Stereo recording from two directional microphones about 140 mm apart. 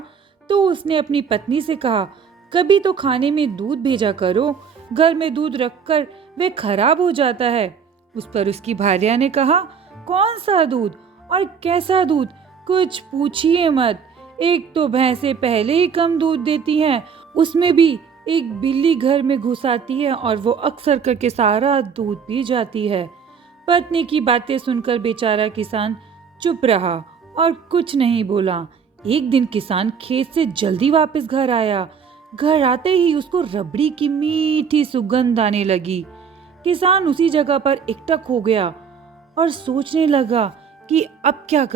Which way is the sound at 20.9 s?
50° right (ahead or behind).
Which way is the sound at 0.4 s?
35° right (ahead or behind).